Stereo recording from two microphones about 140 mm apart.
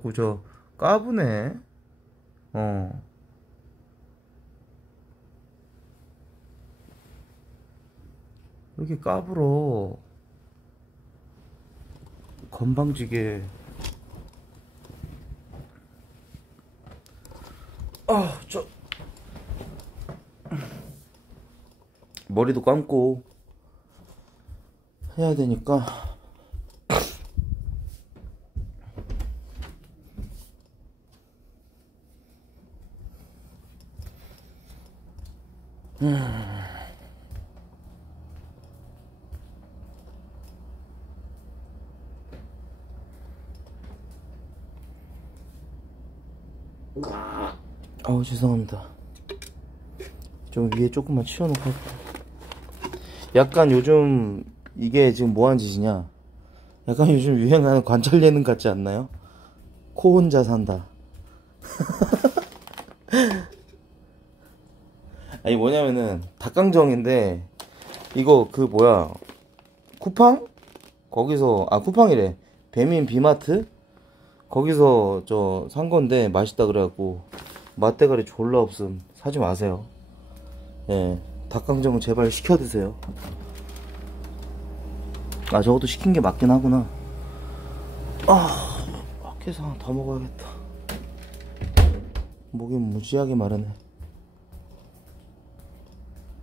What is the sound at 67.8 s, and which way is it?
A man's voice, 40° right (ahead or behind).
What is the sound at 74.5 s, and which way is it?
A man's voice, 25° right (ahead or behind).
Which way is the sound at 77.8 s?
20° right (ahead or behind).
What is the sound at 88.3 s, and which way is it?
Speech, 20° right (ahead or behind).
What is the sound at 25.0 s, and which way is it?
Speech, 30° right (ahead or behind).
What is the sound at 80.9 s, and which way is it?
Speech, 40° right (ahead or behind).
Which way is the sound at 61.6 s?
70° right (ahead or behind).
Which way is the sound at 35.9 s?
35° right (ahead or behind).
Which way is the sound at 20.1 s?
20° right (ahead or behind).